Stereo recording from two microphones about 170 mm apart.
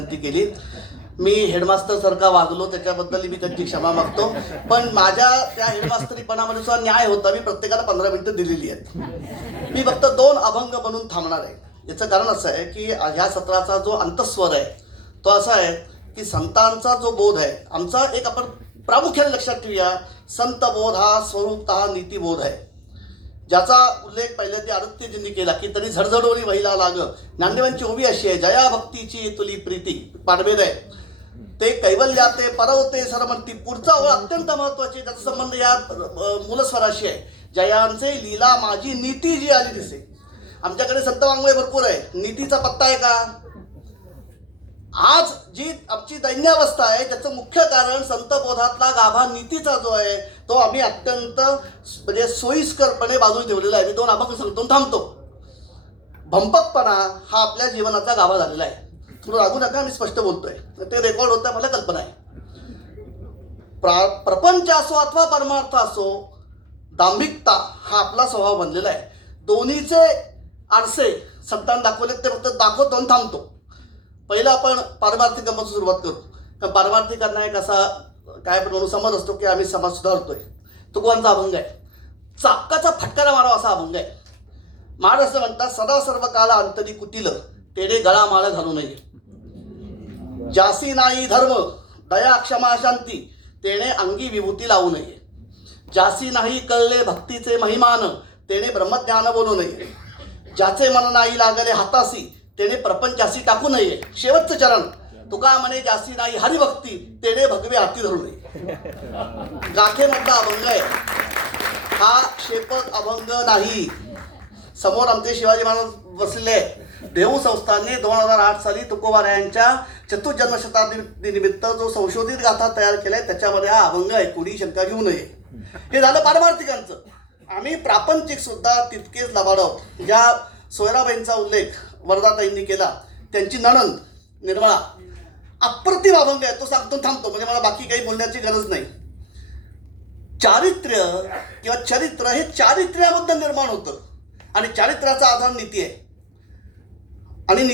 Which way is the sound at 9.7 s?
30° left (ahead or behind).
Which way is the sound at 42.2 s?
30° left (ahead or behind).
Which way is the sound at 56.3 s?
30° left (ahead or behind).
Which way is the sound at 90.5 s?
30° left (ahead or behind).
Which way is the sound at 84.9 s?
30° left (ahead or behind).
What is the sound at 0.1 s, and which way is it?
A man's voice, 30° left (ahead or behind).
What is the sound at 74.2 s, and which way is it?
Speech, 30° left (ahead or behind).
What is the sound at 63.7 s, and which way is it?
Speech, 30° left (ahead or behind).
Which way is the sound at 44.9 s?
30° left (ahead or behind).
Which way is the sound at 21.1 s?
30° left (ahead or behind).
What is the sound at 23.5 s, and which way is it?
A man's voice, 30° left (ahead or behind).